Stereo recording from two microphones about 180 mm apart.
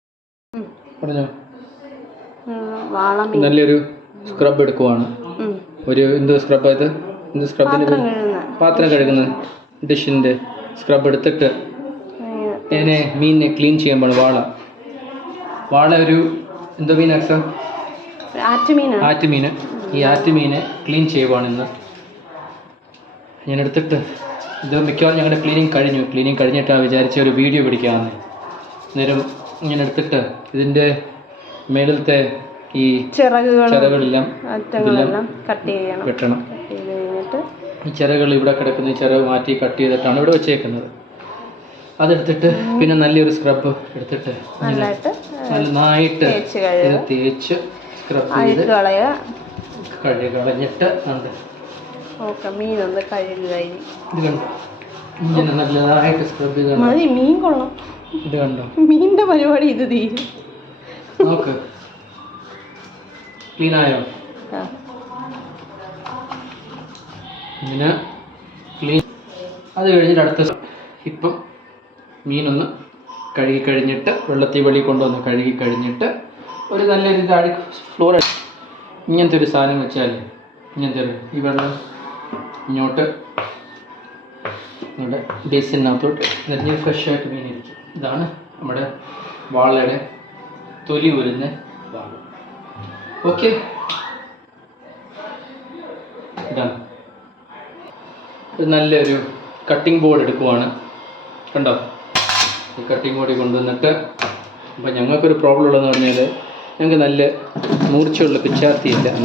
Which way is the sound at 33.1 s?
10° left (ahead or behind).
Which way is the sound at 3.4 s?
40° right (ahead or behind).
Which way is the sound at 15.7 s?
50° right (ahead or behind).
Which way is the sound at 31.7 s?
40° right (ahead or behind).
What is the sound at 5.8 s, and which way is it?
A man's voice, 35° right (ahead or behind).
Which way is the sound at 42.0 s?
45° right (ahead or behind).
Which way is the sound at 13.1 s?
40° right (ahead or behind).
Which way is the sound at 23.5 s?
40° right (ahead or behind).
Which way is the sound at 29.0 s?
45° right (ahead or behind).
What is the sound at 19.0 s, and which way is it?
A woman's voice, 55° right (ahead or behind).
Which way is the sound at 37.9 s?
40° right (ahead or behind).